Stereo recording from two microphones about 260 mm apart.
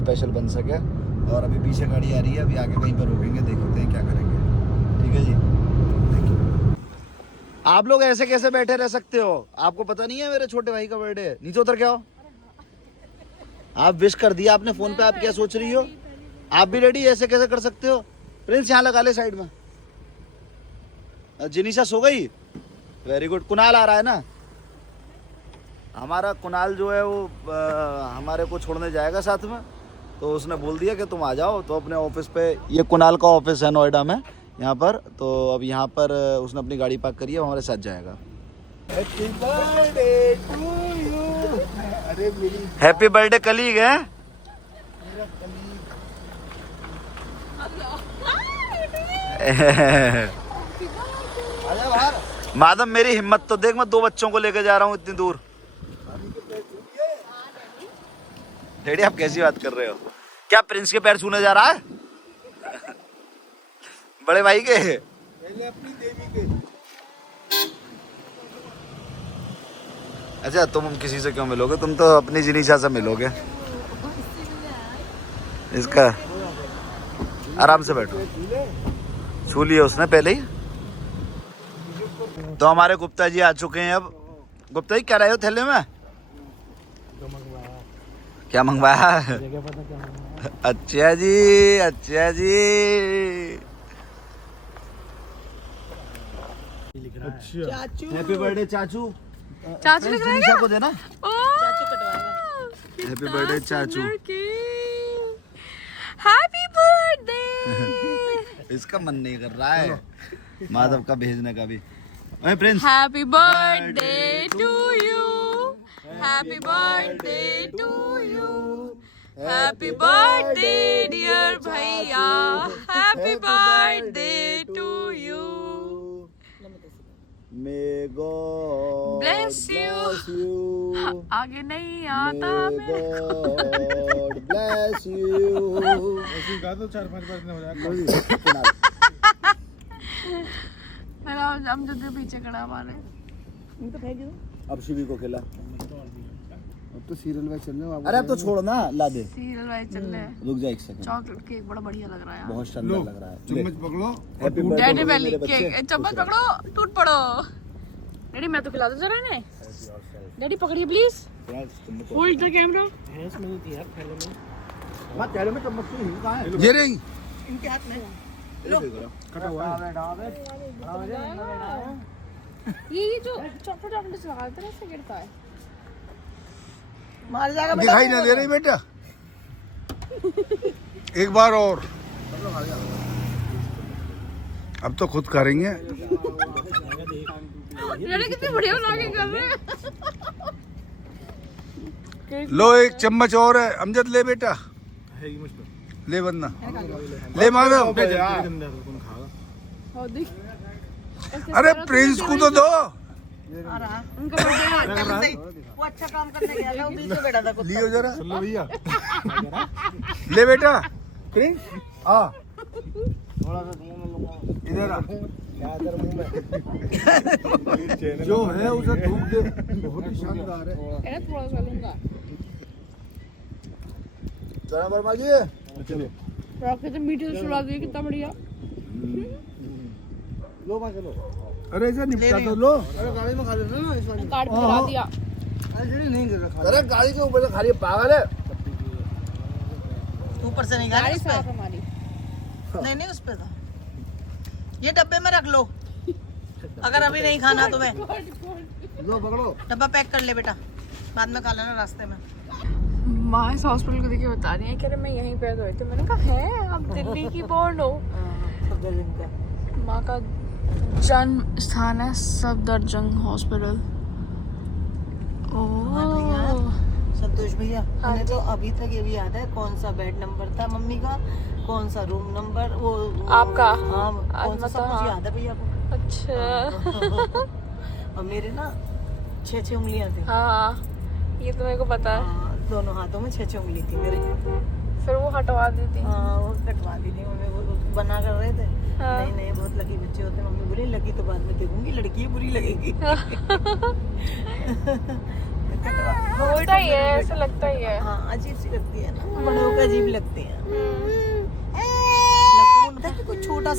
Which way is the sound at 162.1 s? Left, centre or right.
Right.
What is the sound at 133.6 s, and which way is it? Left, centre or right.
Music, centre.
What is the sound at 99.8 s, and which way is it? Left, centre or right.
Speech, centre.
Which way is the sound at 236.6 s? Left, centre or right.
Right.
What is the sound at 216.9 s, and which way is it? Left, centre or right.
Speech, left.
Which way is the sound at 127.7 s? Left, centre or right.
Centre.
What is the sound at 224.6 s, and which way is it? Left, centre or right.
Speech, centre.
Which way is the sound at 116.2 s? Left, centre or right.
Centre.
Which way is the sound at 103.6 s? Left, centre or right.
Centre.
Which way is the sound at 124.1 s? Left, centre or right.
Centre.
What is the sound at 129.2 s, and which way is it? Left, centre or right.
Speech, centre.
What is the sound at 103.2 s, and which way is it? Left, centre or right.
Speech, centre.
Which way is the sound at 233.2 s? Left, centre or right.
Left.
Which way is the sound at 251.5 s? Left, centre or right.
Left.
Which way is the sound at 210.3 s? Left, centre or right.
Centre.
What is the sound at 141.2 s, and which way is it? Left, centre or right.
Speech, centre.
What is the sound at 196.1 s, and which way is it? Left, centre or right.
A man's voice, centre.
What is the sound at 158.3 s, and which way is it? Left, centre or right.
Speech, centre.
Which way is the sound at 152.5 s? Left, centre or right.
Centre.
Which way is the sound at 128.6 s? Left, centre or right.
Right.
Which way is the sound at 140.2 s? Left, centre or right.
Centre.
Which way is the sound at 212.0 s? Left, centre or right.
Centre.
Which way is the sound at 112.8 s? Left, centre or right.
Centre.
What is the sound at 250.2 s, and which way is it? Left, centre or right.
Speech, left.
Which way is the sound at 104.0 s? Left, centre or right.
Centre.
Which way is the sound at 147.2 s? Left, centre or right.
Centre.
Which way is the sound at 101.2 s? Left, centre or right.
Centre.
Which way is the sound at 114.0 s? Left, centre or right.
Left.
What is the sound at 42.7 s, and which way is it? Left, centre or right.
Speech, centre.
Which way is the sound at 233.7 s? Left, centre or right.
Left.